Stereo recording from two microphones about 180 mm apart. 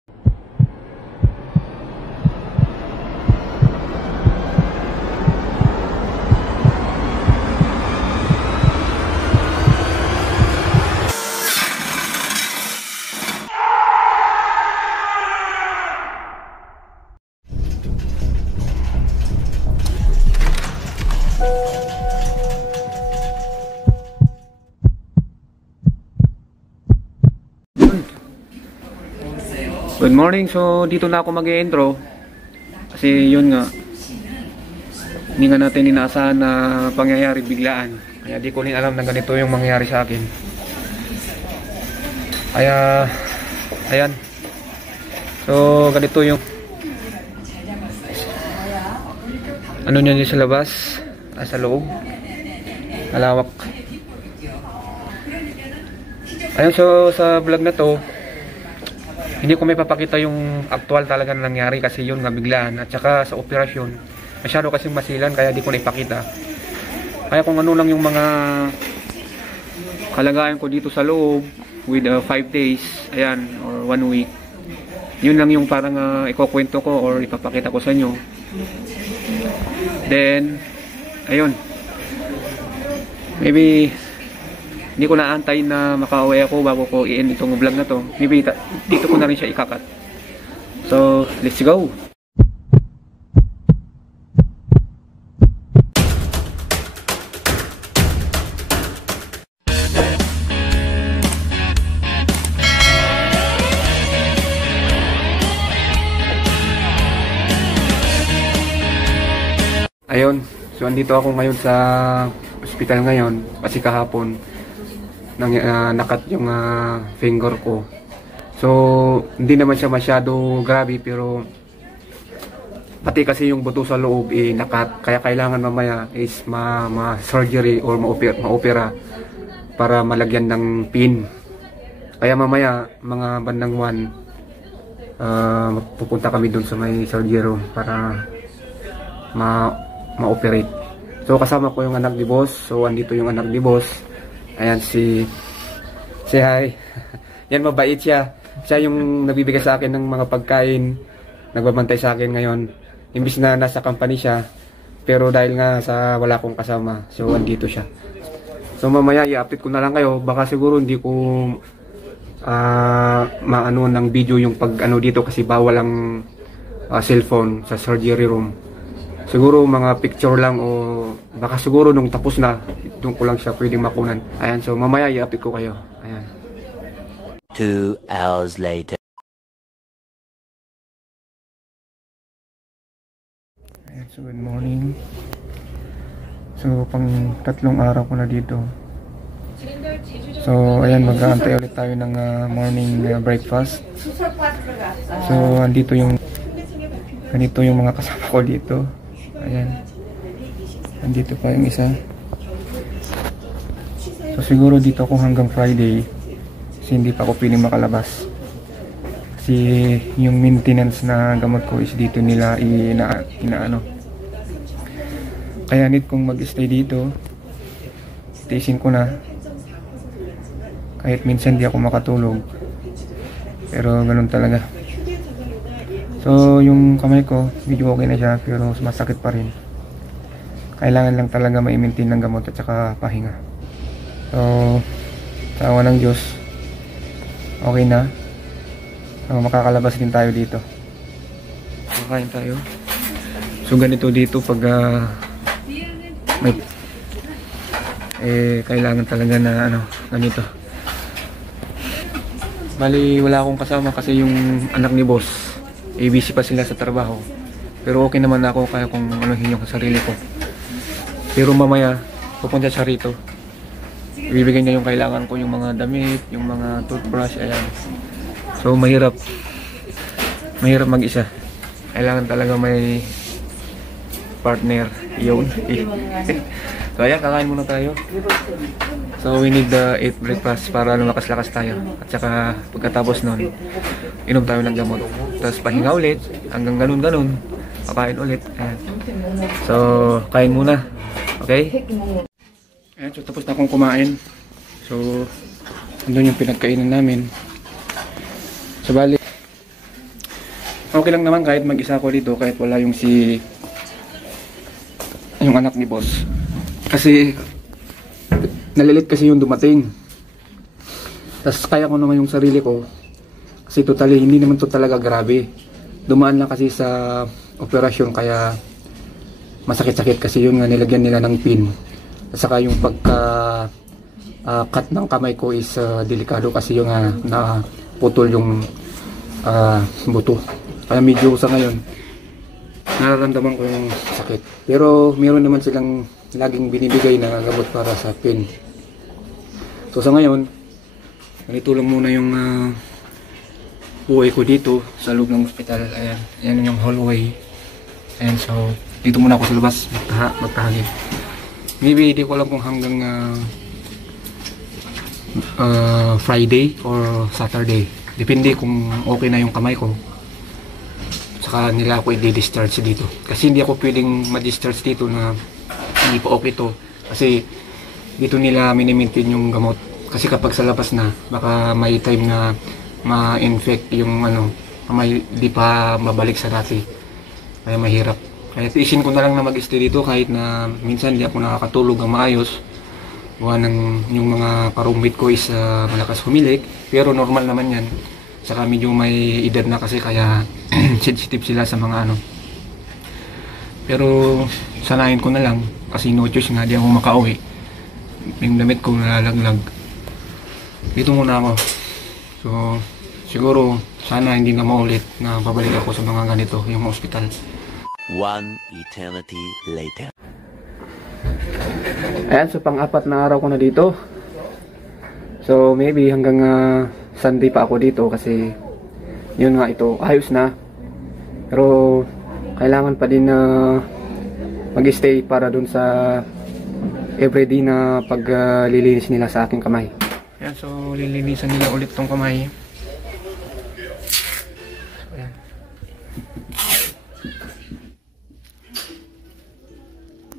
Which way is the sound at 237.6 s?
Centre (ahead or behind).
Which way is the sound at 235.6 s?
Centre (ahead or behind).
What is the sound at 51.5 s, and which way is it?
A man's voice, 10° left (ahead or behind).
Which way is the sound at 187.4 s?
5° left (ahead or behind).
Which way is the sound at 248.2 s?
15° left (ahead or behind).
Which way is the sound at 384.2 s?
5° left (ahead or behind).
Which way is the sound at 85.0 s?
5° left (ahead or behind).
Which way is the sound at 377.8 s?
5° left (ahead or behind).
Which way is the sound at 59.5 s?
5° left (ahead or behind).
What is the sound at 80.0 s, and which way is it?
A man's voice, 5° left (ahead or behind).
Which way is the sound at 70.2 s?
5° left (ahead or behind).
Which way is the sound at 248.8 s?
Centre (ahead or behind).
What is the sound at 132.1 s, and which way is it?
A man's voice, 5° left (ahead or behind).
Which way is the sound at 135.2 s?
5° left (ahead or behind).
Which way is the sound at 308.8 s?
5° left (ahead or behind).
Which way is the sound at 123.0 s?
10° left (ahead or behind).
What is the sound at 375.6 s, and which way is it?
Mantra, 5° left (ahead or behind).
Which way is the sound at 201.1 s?
40° left (ahead or behind).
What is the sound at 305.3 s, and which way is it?
Speech, 10° left (ahead or behind).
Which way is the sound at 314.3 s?
20° right (ahead or behind).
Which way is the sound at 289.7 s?
5° left (ahead or behind).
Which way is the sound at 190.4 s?
5° left (ahead or behind).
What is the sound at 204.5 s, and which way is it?
Speech, 5° left (ahead or behind).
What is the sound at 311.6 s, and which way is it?
Speech, 5° left (ahead or behind).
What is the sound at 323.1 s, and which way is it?
Speech, 20° right (ahead or behind).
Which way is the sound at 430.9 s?
5° left (ahead or behind).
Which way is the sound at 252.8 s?
5° right (ahead or behind).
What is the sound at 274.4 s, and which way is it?
Speech, 5° left (ahead or behind).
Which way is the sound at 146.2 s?
25° left (ahead or behind).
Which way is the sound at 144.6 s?
20° left (ahead or behind).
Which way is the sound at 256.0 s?
Centre (ahead or behind).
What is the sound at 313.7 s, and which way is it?
Speech, 10° left (ahead or behind).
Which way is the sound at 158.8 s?
10° left (ahead or behind).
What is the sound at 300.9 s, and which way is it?
Speech, 10° left (ahead or behind).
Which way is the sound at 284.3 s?
5° left (ahead or behind).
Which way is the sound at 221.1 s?
5° left (ahead or behind).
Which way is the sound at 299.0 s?
5° right (ahead or behind).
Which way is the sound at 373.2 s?
10° left (ahead or behind).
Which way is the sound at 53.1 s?
5° left (ahead or behind).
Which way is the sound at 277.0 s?
5° right (ahead or behind).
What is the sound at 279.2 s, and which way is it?
Speech, 5° right (ahead or behind).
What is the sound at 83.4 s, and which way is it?
Speech, 5° left (ahead or behind).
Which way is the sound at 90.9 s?
Centre (ahead or behind).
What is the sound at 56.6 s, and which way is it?
A man's voice, 10° left (ahead or behind).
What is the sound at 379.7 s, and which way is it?
Speech, 10° left (ahead or behind).